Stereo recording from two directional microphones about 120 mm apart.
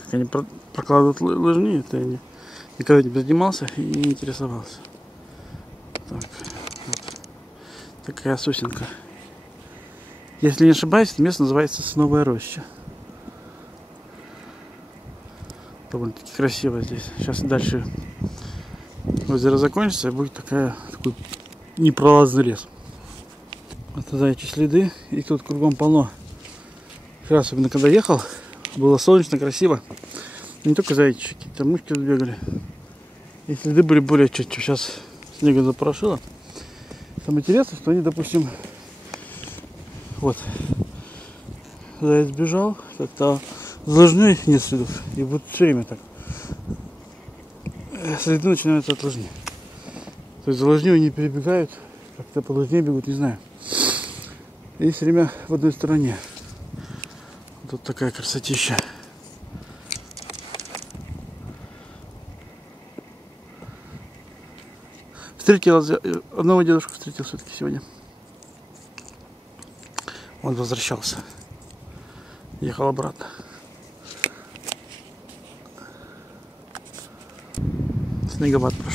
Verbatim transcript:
Они прокладывают лыжни, это я никогда не занимался и не интересовался. Так, вот. Такая сосенка. Если не ошибаюсь, это место называется Сосновая роща. Довольно-таки красиво здесь. Сейчас дальше озеро закончится, и будет такая, такой непролазный лес. Это заячьи следы, и тут кругом полно. Вчера, особенно когда ехал, было солнечно, красиво. Не только заячьи, какие-то мышки бегали. И следы были более четче. Сейчас снегом запорошило. Самое интересное, что они, допустим, вот, заяц бежал, это лыжни нет следов. И вот все время так. Следы начинаются от лыжни. То есть за лыжню они перебегают, как-то по лыжне бегут, не знаю. И все время в одной стороне. Тут такая красотища. Встретил одного дедушку, встретил все-таки сегодня. Он возвращался. Ехал обратно. Снеговат прошел.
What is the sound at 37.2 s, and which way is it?
Speech, 15° right (ahead or behind).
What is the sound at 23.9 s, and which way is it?
Speech, 5° right (ahead or behind).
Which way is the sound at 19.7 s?
5° right (ahead or behind).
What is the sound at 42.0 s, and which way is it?
Speech, 10° left (ahead or behind).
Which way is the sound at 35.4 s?
5° right (ahead or behind).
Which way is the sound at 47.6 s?
20° left (ahead or behind).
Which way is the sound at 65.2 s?
10° right (ahead or behind).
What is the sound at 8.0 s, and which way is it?
Speech, centre (ahead or behind).